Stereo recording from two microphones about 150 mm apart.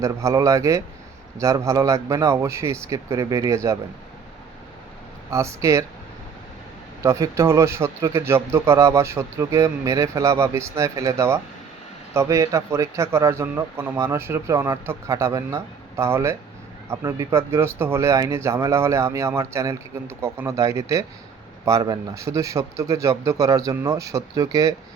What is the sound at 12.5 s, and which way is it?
Speech, 20° right (ahead or behind).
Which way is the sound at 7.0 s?
20° right (ahead or behind).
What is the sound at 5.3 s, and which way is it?
A man's voice, 20° right (ahead or behind).